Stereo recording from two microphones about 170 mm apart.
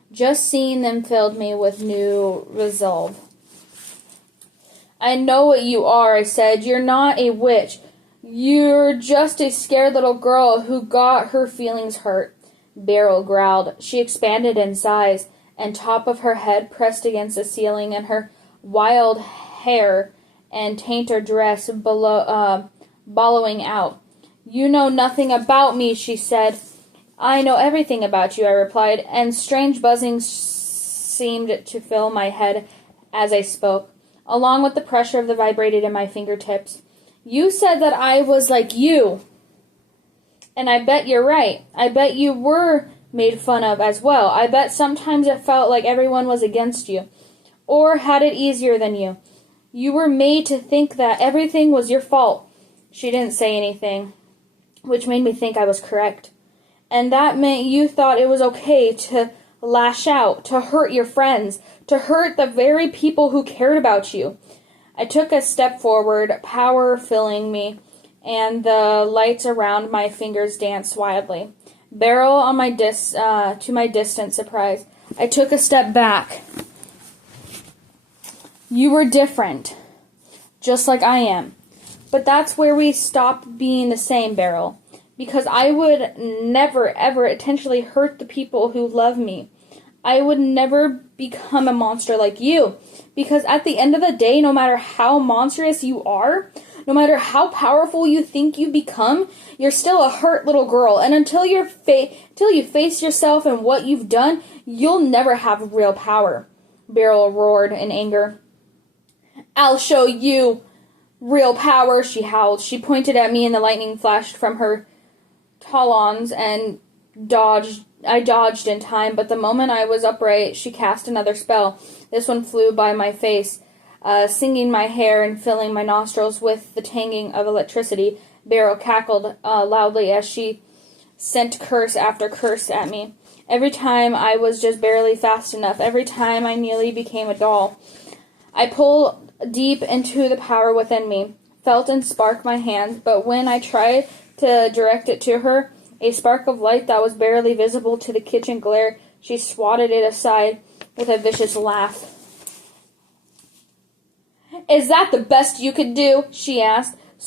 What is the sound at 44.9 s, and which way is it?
A woman's voice, 35° left (ahead or behind).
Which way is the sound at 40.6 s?
35° left (ahead or behind).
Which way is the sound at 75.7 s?
15° left (ahead or behind).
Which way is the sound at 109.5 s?
40° left (ahead or behind).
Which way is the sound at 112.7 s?
40° left (ahead or behind).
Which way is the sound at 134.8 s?
35° left (ahead or behind).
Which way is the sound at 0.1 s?
30° left (ahead or behind).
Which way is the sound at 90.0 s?
40° left (ahead or behind).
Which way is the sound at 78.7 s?
20° left (ahead or behind).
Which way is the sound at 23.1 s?
30° left (ahead or behind).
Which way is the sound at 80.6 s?
15° left (ahead or behind).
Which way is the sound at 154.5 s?
35° left (ahead or behind).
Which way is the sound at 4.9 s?
35° left (ahead or behind).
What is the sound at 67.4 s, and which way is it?
A woman's voice, 35° left (ahead or behind).